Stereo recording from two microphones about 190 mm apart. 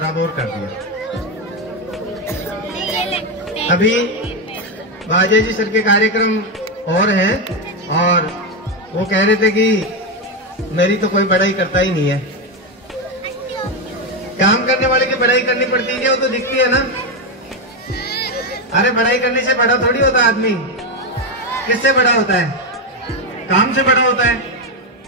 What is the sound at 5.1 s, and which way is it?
A man's voice, 75° left (ahead or behind).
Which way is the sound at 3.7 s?
75° left (ahead or behind).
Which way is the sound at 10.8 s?
80° left.